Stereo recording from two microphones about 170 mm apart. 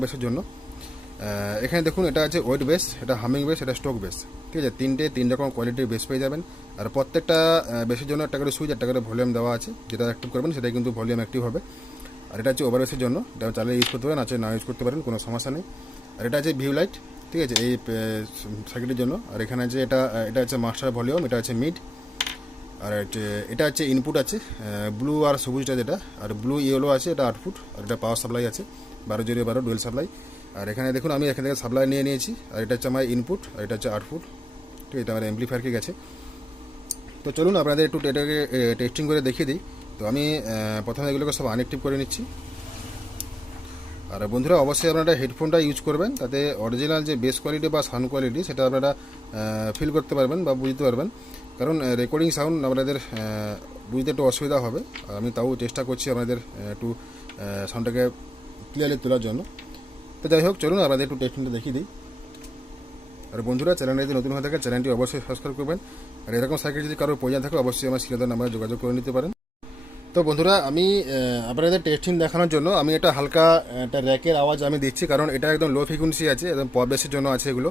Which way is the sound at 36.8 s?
20° right (ahead or behind).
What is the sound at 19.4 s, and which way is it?
Speech, 5° right (ahead or behind).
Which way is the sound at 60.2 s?
10° right (ahead or behind).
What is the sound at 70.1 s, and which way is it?
Speech, 20° right (ahead or behind).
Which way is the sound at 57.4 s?
5° right (ahead or behind).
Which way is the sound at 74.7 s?
15° right (ahead or behind).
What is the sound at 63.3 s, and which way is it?
A man's voice, 10° right (ahead or behind).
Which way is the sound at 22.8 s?
5° right (ahead or behind).